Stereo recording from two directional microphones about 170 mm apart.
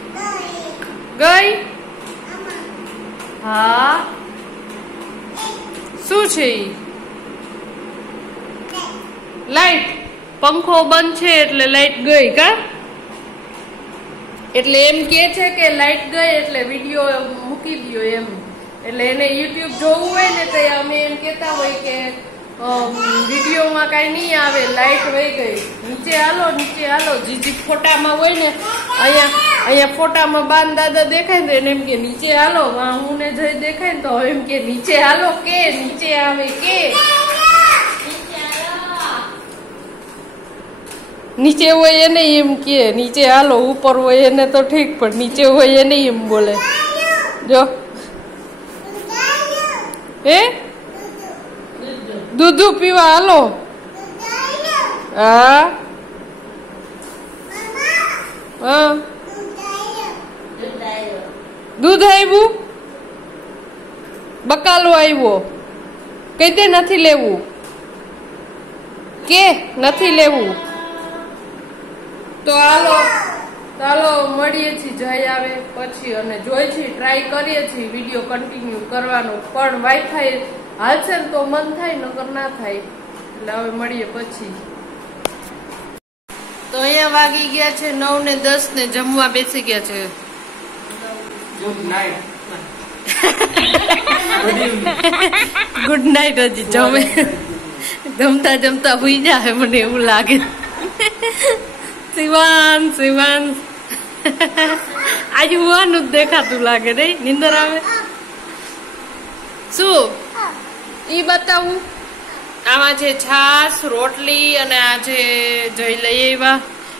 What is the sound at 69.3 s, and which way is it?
A man's voice, centre (ahead or behind).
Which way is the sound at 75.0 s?
10° left (ahead or behind).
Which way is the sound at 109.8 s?
10° right (ahead or behind).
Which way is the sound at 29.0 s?
15° left (ahead or behind).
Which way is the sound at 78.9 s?
10° left (ahead or behind).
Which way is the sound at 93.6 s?
Centre (ahead or behind).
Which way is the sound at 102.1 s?
Centre (ahead or behind).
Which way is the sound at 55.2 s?
5° right (ahead or behind).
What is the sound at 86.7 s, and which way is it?
Speech, 10° left (ahead or behind).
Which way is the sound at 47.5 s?
Centre (ahead or behind).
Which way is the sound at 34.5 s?
5° left (ahead or behind).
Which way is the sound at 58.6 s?
5° right (ahead or behind).